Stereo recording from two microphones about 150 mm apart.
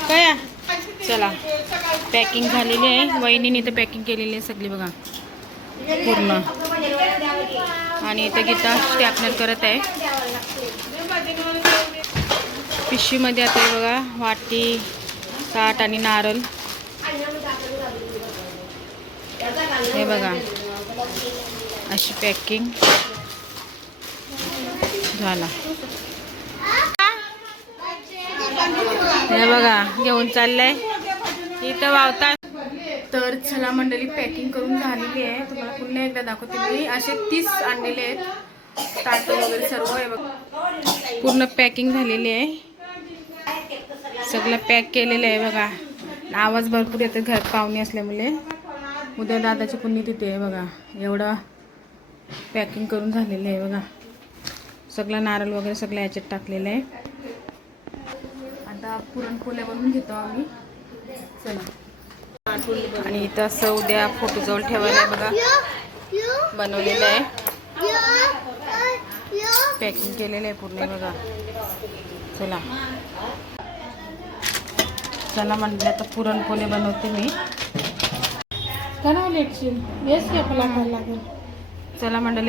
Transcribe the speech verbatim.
काय चला पॅकिंग झालेली आहे. वहिनीने तर पॅकिंग केलेली आहे सगळी बघा पूर्ण. आणि इथे गीता स्टॅपनर करत आहे पिशवीमध्ये. आता बघा वाटी ताट आणि नारळ हे बघा अशी पॅकिंग झाला. हे बघा घेऊन चाललंय इथं वावतात. तर चला मंडळी पॅकिंग करून झालेली आहे. तुम्हाला पुन्हा एकदा दाखवते मी. असे तीस आणलेले आहेत ताट वगैरे सर्व आहे बघा. पूर्ण पॅकिंग झालेली आहे. सगळं पॅक केलेलं आहे बघा. आवाज भरपूर येते घरात पाहुणे असल्यामुळे. उद्या दादाची पुण्यतिथी आहे बघा. एवढं पॅकिंग करून झालेलं आहे बघा. सगळं नारळ वगैरे सगळं याच्यात टाकलेलं आहे. आता पुरणपोळ्या बनवून घेतो आम्ही. चला. आणि इथं असं उद्या फोटोजवळ ठेवायला आहे बघा बनवलेलं आहे. पॅकिंग केलेलं आहे पूर्ण बघा. चला चला म्हटलं आता पुरणपोळी बनवते मी. चला मंडळी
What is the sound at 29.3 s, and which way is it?
A woman's voice, 20° left (ahead or behind).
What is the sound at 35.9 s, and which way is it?
Speech, 10° left (ahead or behind).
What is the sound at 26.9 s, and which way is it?
Children playing, 5° left (ahead or behind).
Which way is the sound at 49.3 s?
10° left (ahead or behind).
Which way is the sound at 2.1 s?
5° left (ahead or behind).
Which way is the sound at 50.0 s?
25° left (ahead or behind).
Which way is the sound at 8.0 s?
5° left (ahead or behind).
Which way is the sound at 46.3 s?
10° left (ahead or behind).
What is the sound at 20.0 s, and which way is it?
A woman's voice, 5° left (ahead or behind).